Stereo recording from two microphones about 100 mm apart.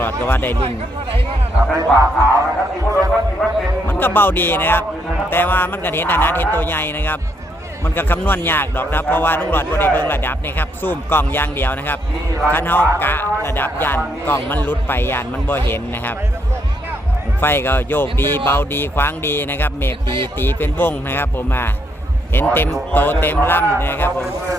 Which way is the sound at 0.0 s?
20° left (ahead or behind).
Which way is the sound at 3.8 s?
20° left (ahead or behind).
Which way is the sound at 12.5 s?
20° left (ahead or behind).